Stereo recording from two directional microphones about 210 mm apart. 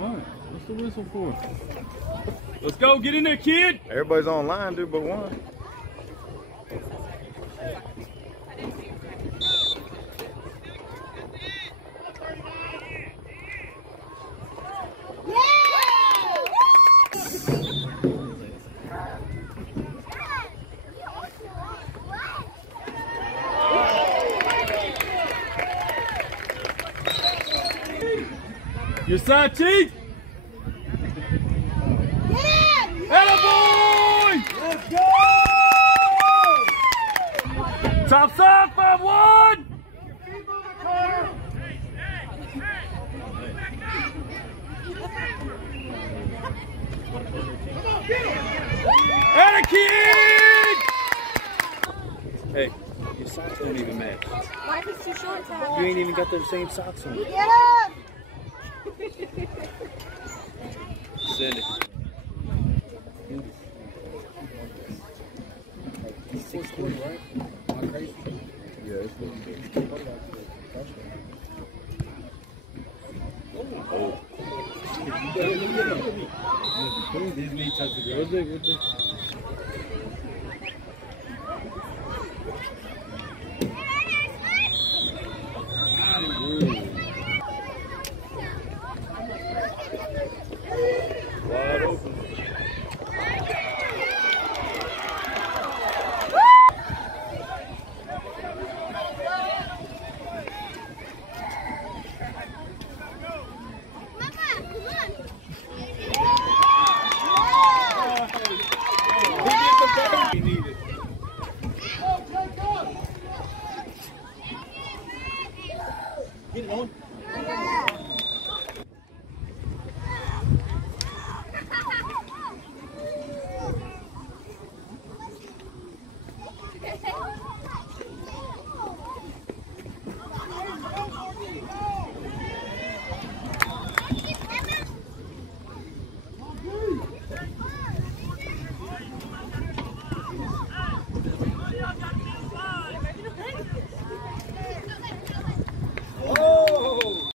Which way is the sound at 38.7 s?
50° left (ahead or behind).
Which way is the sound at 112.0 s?
25° right (ahead or behind).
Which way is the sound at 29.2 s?
55° left (ahead or behind).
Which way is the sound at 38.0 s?
55° left (ahead or behind).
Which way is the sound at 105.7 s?
35° right (ahead or behind).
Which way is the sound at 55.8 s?
60° left (ahead or behind).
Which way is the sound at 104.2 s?
35° left (ahead or behind).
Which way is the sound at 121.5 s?
45° right (ahead or behind).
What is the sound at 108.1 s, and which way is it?
Run, 35° right (ahead or behind).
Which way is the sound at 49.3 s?
55° left (ahead or behind).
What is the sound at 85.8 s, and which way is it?
Hubbub, 10° left (ahead or behind).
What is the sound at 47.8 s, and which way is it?
Chatter, 45° right (ahead or behind).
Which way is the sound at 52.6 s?
60° left (ahead or behind).